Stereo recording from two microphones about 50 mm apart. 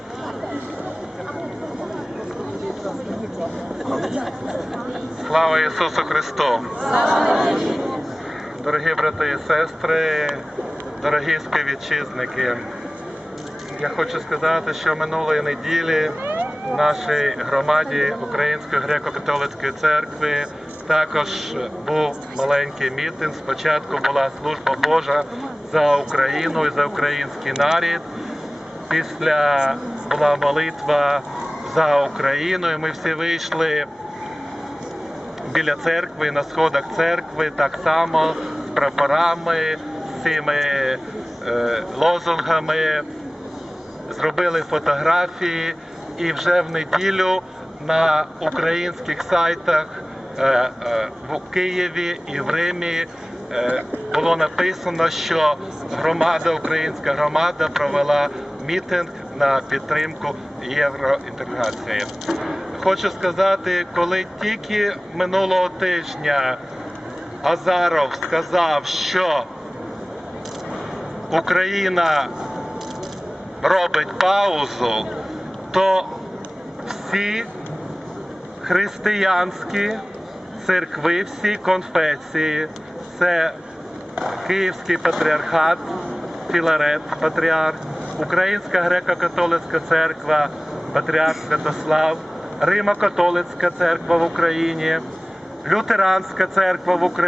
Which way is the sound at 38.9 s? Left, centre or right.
Centre.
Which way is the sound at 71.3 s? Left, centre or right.
Centre.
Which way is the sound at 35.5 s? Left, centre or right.
Centre.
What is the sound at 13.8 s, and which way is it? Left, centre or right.
Speech, centre.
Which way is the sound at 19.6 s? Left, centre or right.
Centre.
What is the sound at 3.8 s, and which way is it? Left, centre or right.
Speech, centre.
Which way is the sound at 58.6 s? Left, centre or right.
Centre.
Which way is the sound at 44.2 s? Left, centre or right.
Centre.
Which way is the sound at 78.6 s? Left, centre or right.
Centre.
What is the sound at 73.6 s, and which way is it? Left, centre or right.
Speech, centre.